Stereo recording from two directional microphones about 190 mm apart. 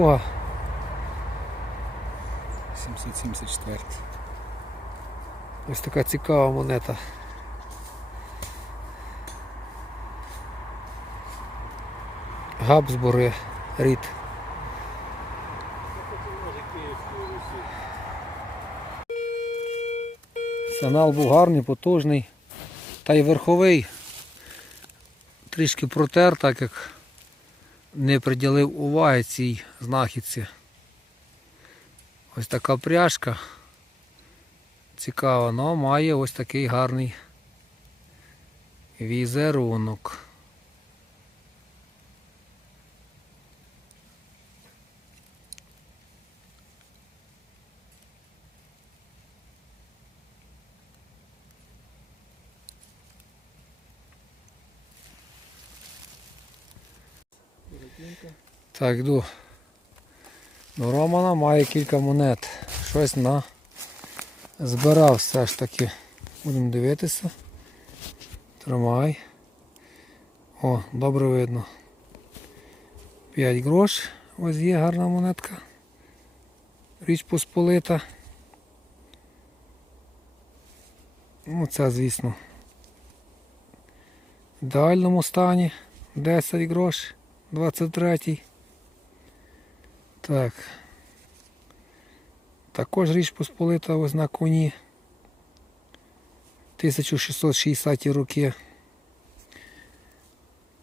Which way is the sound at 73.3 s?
Centre (ahead or behind).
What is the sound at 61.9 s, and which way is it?
Speech, 10° left (ahead or behind).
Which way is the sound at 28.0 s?
Centre (ahead or behind).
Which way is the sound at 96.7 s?
Centre (ahead or behind).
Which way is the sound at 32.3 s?
Centre (ahead or behind).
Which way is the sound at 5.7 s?
Centre (ahead or behind).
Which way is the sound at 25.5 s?
5° left (ahead or behind).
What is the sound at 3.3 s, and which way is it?
Speech, 90° right.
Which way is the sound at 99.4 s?
Centre (ahead or behind).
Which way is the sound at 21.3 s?
10° left (ahead or behind).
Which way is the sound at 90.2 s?
Centre (ahead or behind).